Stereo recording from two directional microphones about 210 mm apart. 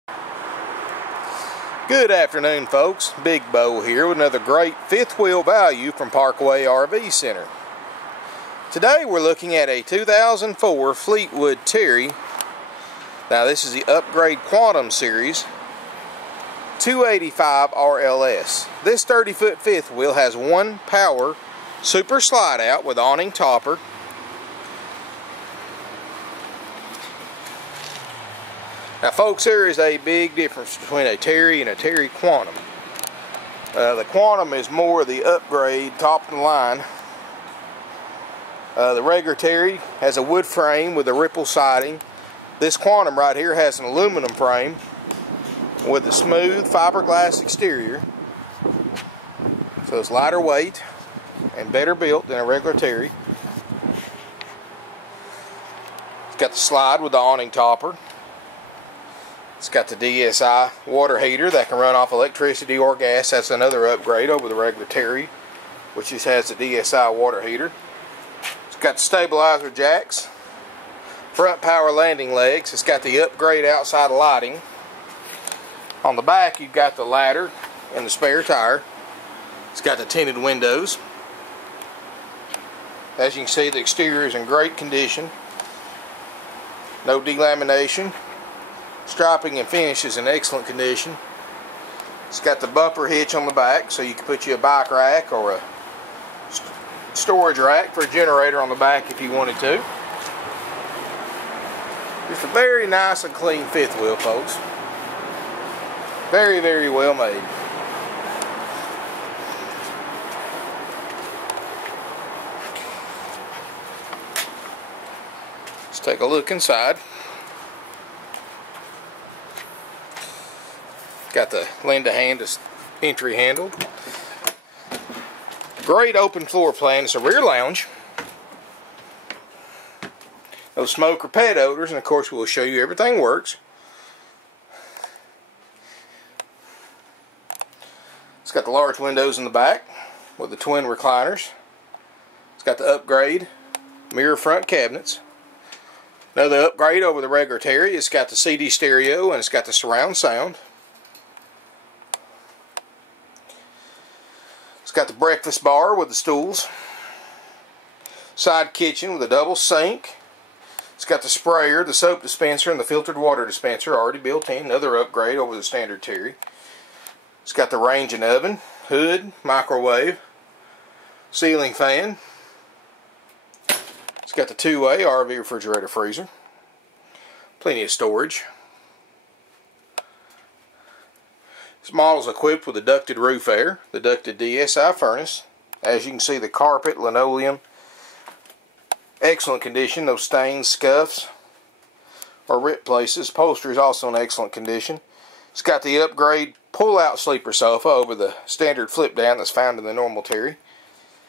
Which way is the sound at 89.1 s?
20° left (ahead or behind).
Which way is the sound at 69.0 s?
10° left (ahead or behind).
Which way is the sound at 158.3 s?
20° left (ahead or behind).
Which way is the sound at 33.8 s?
15° left (ahead or behind).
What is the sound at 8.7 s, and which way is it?
Speech, 20° left (ahead or behind).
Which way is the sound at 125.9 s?
25° left (ahead or behind).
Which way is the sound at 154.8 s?
15° left (ahead or behind).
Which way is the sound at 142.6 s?
20° left (ahead or behind).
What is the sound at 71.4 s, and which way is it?
Speech, 15° left (ahead or behind).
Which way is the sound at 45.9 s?
15° left (ahead or behind).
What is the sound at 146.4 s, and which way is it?
Speech, 20° left (ahead or behind).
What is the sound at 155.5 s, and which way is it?
Speech, 20° left (ahead or behind).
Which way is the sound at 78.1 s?
15° left (ahead or behind).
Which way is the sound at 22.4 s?
20° left (ahead or behind).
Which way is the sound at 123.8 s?
10° left (ahead or behind).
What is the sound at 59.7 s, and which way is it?
Speech, 20° left (ahead or behind).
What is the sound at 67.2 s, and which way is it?
Speech, 15° left (ahead or behind).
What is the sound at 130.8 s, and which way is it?
Speech, 20° left (ahead or behind).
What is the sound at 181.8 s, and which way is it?
Speech, 20° left (ahead or behind).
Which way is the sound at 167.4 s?
15° left (ahead or behind).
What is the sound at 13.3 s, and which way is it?
Speech, 20° left (ahead or behind).